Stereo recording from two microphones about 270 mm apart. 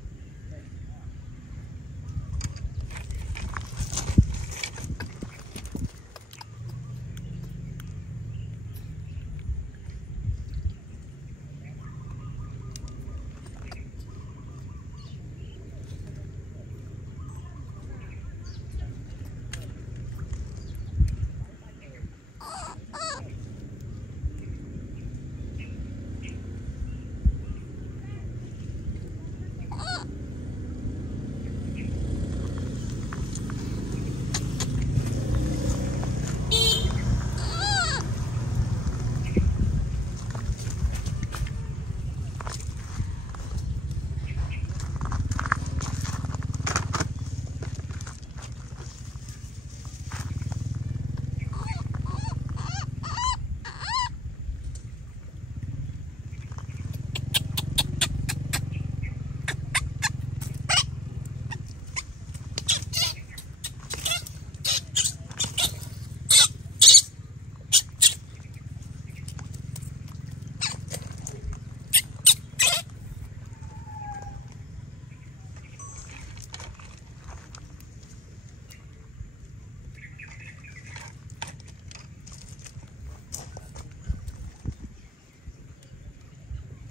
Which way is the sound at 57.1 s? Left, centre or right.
Centre.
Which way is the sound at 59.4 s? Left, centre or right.
Centre.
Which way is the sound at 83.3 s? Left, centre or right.
Left.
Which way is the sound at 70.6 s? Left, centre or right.
Left.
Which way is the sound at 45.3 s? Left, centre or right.
Centre.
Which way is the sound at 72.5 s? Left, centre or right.
Centre.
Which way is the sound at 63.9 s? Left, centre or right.
Right.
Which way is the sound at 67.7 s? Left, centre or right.
Centre.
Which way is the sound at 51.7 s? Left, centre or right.
Centre.